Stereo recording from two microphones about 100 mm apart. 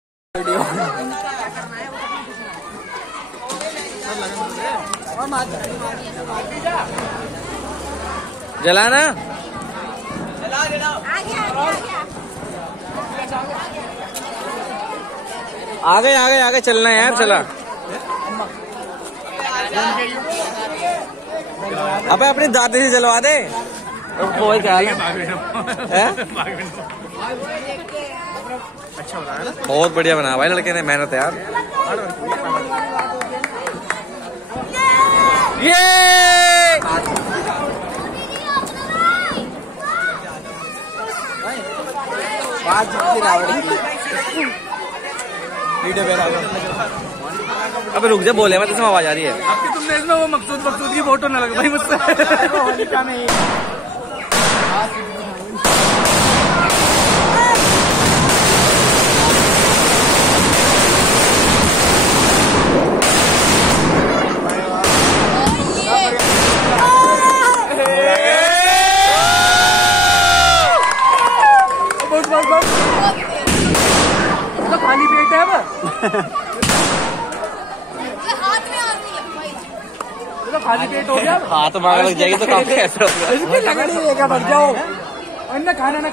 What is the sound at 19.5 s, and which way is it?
Speech, 5° left (ahead or behind).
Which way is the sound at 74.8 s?
15° left (ahead or behind).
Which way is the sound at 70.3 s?
5° right (ahead or behind).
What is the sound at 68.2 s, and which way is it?
Siren, 25° left (ahead or behind).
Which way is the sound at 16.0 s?
35° left (ahead or behind).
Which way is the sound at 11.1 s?
Centre (ahead or behind).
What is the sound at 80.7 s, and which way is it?
Speech, 25° left (ahead or behind).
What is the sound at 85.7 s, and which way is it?
Speech, 25° left (ahead or behind).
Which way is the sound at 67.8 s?
25° left (ahead or behind).